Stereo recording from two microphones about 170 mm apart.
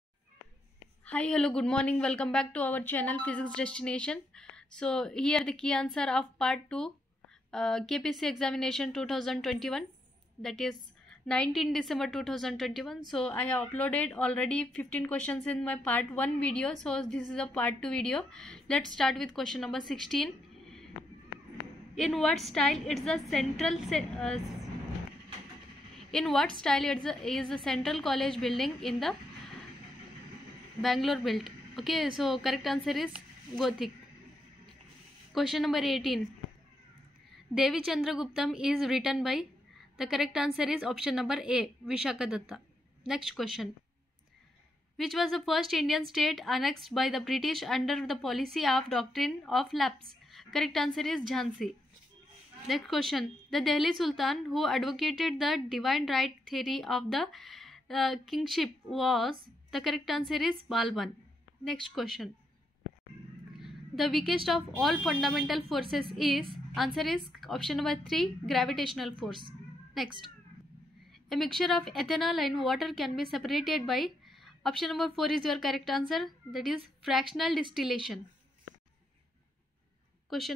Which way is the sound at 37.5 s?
Centre (ahead or behind).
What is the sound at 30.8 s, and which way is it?
Speech, centre (ahead or behind).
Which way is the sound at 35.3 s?
Centre (ahead or behind).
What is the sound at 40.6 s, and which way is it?
A woman's voice, 5° right (ahead or behind).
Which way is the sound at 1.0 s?
5° left (ahead or behind).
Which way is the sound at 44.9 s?
Centre (ahead or behind).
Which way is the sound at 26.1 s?
Centre (ahead or behind).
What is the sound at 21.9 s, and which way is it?
Speech, centre (ahead or behind).